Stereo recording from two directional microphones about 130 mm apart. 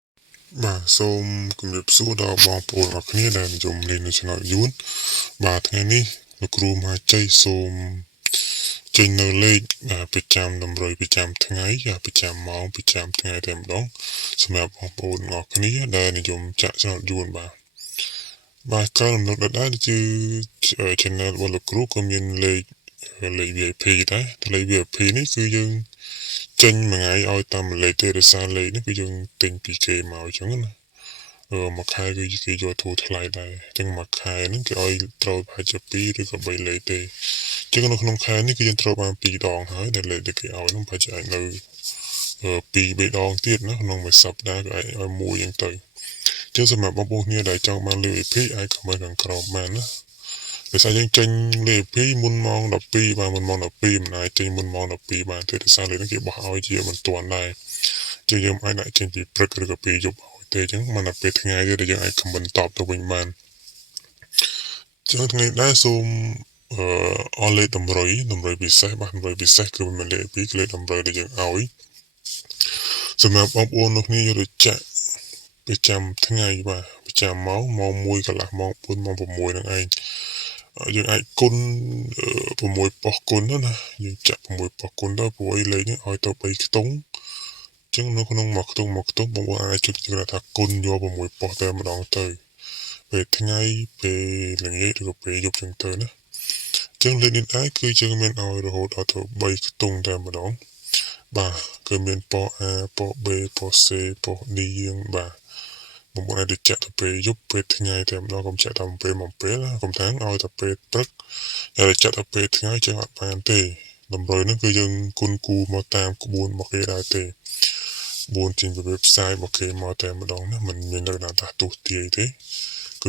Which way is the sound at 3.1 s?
25° right (ahead or behind).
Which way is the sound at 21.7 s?
35° right (ahead or behind).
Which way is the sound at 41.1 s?
40° right (ahead or behind).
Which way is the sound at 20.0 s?
65° right (ahead or behind).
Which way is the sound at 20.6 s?
40° right (ahead or behind).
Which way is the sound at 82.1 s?
30° right (ahead or behind).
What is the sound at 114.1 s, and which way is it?
Speech, 25° right (ahead or behind).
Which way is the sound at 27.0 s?
40° right (ahead or behind).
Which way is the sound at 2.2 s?
Centre (ahead or behind).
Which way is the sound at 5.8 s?
35° right (ahead or behind).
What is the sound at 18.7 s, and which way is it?
Speech, 40° right (ahead or behind).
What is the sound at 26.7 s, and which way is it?
Speech, 30° right (ahead or behind).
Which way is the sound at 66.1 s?
15° right (ahead or behind).